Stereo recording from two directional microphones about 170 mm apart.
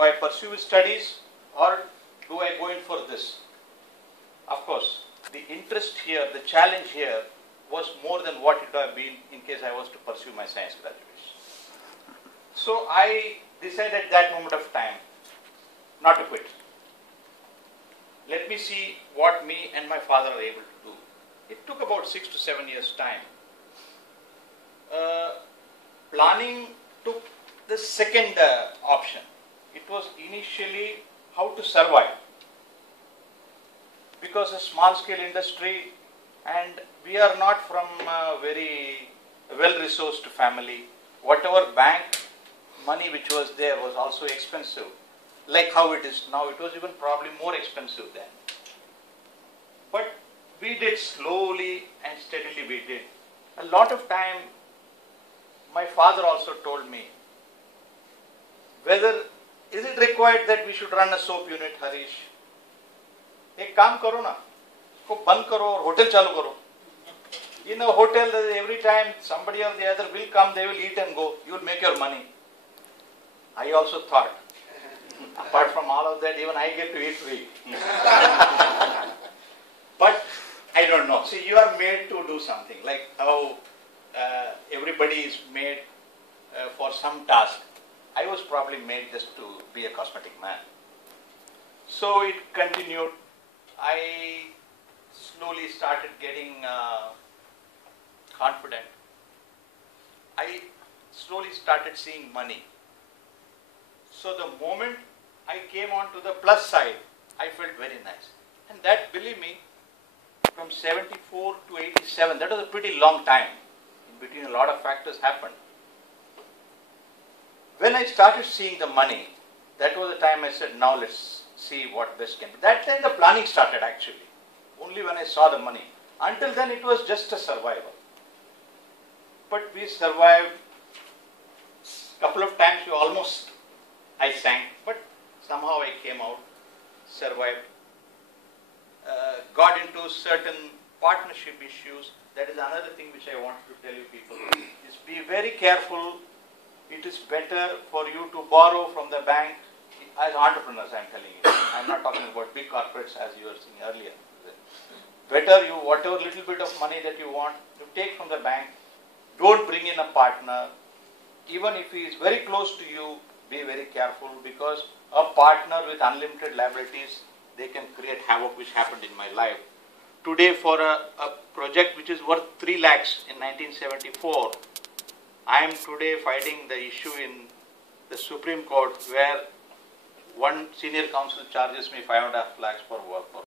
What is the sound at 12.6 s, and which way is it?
Speech, 15° left (ahead or behind).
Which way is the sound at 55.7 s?
15° left (ahead or behind).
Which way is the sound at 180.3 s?
5° left (ahead or behind).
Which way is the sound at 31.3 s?
35° left (ahead or behind).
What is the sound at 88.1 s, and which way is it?
A man's voice, 20° left (ahead or behind).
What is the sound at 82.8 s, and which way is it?
Speech, 60° left (ahead or behind).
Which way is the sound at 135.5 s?
50° left (ahead or behind).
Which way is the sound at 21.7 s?
55° left (ahead or behind).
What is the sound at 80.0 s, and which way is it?
Speech, 55° left (ahead or behind).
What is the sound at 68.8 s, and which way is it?
A man's voice, 15° left (ahead or behind).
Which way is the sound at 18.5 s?
55° left (ahead or behind).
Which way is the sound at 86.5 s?
50° left (ahead or behind).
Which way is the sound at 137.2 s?
55° left (ahead or behind).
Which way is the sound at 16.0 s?
20° left (ahead or behind).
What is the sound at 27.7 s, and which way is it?
Speech, 60° left (ahead or behind).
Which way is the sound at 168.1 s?
40° left (ahead or behind).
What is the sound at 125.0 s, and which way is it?
A man's voice, 20° left (ahead or behind).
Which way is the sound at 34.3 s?
15° left (ahead or behind).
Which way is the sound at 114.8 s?
20° left (ahead or behind).